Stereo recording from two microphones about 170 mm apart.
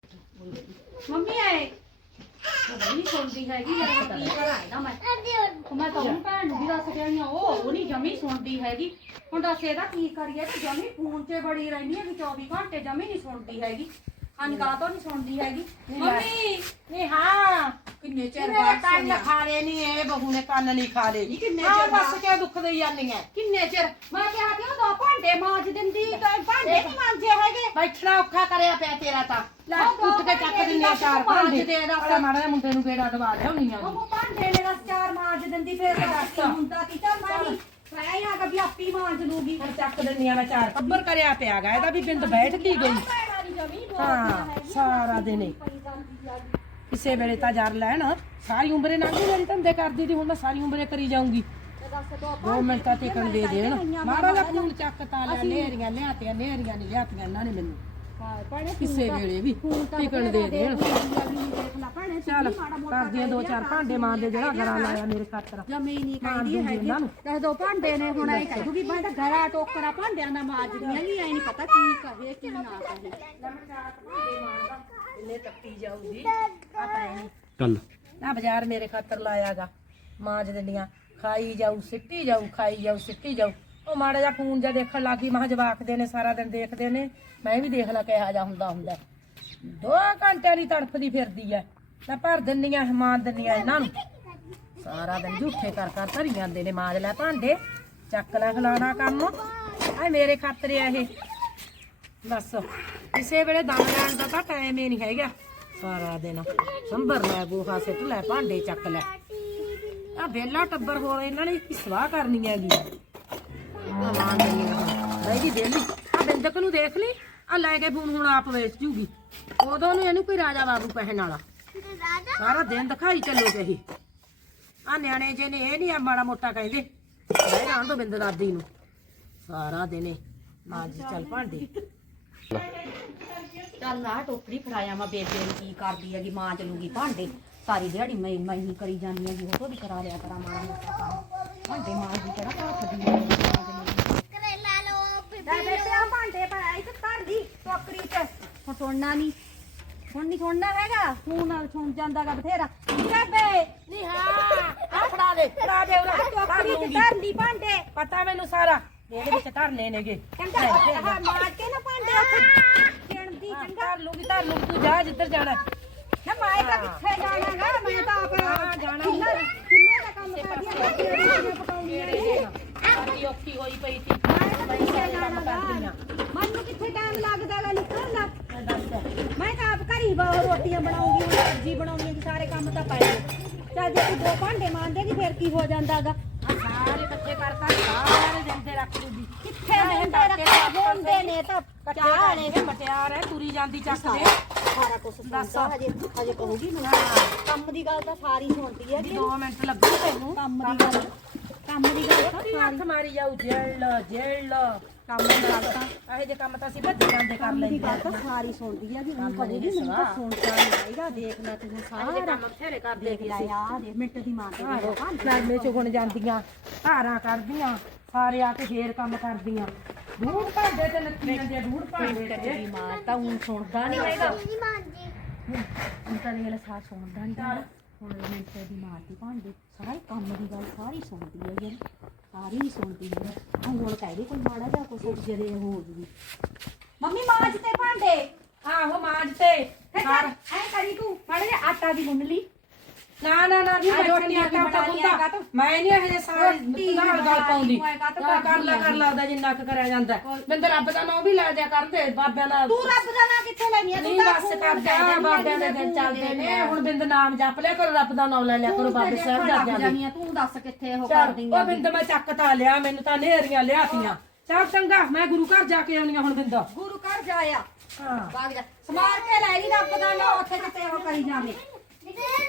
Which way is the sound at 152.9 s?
30° right (ahead or behind).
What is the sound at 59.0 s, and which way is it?
A woman's voice, 20° right (ahead or behind).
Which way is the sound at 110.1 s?
10° right (ahead or behind).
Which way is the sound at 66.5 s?
10° right (ahead or behind).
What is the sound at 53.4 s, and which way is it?
A woman's voice, 20° right (ahead or behind).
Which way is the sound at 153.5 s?
20° right (ahead or behind).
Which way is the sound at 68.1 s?
10° right (ahead or behind).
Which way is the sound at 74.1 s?
30° left (ahead or behind).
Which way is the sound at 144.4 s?
65° right (ahead or behind).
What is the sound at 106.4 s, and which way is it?
Speech, 20° right (ahead or behind).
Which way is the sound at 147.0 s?
5° right (ahead or behind).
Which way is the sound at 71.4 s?
15° left (ahead or behind).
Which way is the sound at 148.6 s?
Centre (ahead or behind).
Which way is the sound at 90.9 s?
20° right (ahead or behind).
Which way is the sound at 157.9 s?
30° right (ahead or behind).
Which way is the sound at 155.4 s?
20° right (ahead or behind).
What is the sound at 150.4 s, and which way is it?
A woman's voice, 5° right (ahead or behind).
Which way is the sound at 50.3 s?
40° right (ahead or behind).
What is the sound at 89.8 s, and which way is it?
A man's voice, 15° right (ahead or behind).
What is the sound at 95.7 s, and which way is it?
Speech, 10° right (ahead or behind).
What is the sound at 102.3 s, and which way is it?
Speech, 10° right (ahead or behind).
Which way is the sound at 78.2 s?
15° right (ahead or behind).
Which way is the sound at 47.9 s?
50° right (ahead or behind).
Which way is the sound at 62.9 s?
25° right (ahead or behind).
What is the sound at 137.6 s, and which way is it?
Speech, 10° right (ahead or behind).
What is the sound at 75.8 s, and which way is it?
A child's voice, centre (ahead or behind).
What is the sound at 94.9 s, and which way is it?
Speech, 15° right (ahead or behind).